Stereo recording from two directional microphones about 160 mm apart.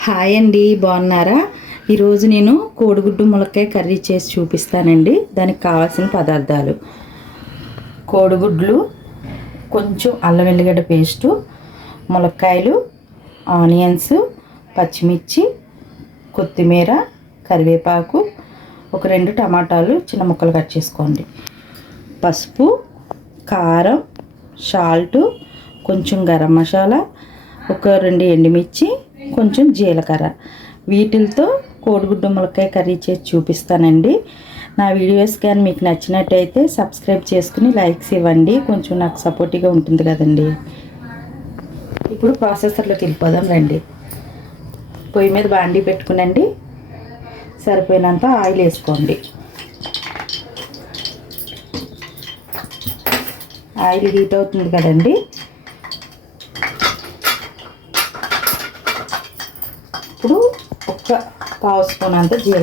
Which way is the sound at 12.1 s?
35° left (ahead or behind).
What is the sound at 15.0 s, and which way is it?
A woman's voice, 35° left (ahead or behind).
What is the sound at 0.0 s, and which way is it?
A woman's voice, 50° left (ahead or behind).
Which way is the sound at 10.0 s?
30° left (ahead or behind).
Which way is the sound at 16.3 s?
40° left (ahead or behind).